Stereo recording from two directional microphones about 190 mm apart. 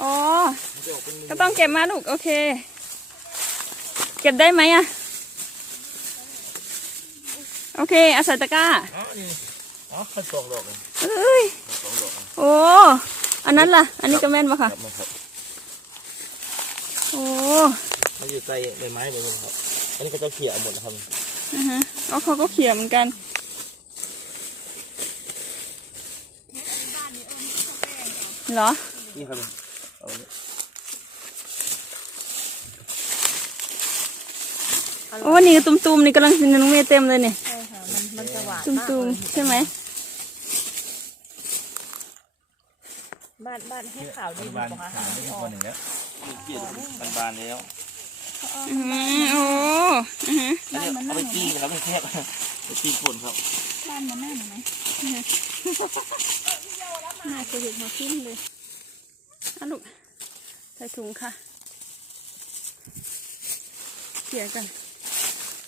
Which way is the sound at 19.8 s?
35° right (ahead or behind).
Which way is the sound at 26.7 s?
60° left (ahead or behind).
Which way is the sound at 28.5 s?
Centre (ahead or behind).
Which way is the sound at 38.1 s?
10° left (ahead or behind).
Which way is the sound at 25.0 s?
70° left (ahead or behind).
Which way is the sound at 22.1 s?
Centre (ahead or behind).